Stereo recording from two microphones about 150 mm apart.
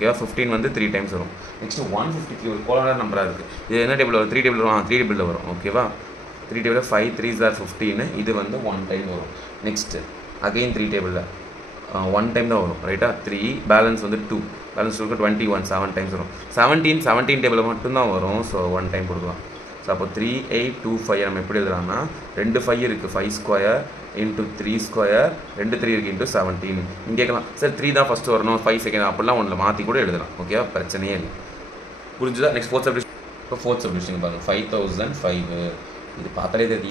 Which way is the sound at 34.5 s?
45° right (ahead or behind).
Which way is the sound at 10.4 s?
20° right (ahead or behind).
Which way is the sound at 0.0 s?
5° right (ahead or behind).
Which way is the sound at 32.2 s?
Centre (ahead or behind).